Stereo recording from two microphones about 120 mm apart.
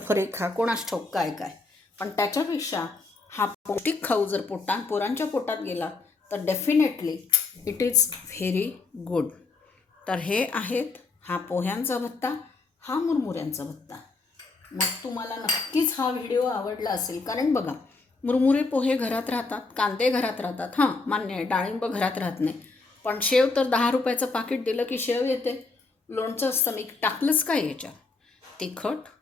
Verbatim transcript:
रेखा कोणास ठाऊक काय काय, पण त्याच्यापेक्षा हा पौष्टिक खाऊ जर पोटा पोरांच्या पोटात गेला तर definitely it is very good. तर हे आहेत हा पोह्यांचा भत्ता, हा मुरमुऱ्यांचा भत्ता. मग तुम्हाला नक्कीच हा व्हिडिओ आवडला असेल, कारण बघा मुरमुरे पोहे घरात राहतात, कांदे घरात राहतात, हां मान्य आहे डाळिंब घरात राहत नाही, पण शेव तर दहा रुपयाचं पाकिट दिलं की शेव येते. लोणचं असतं मी टाकलंच काय याच्यात, तिखट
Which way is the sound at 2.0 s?
25° left (ahead or behind).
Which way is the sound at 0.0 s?
20° right (ahead or behind).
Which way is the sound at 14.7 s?
30° left (ahead or behind).